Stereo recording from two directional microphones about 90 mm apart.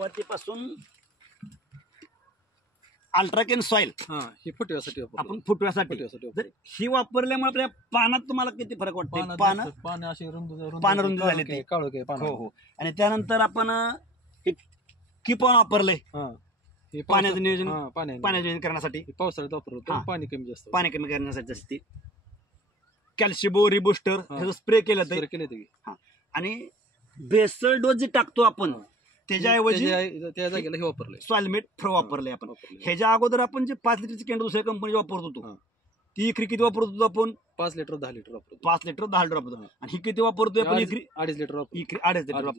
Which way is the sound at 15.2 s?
65° left (ahead or behind).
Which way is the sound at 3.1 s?
75° left (ahead or behind).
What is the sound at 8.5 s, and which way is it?
Speech, 25° left (ahead or behind).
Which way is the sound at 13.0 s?
30° left (ahead or behind).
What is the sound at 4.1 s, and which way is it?
Speech, 30° left (ahead or behind).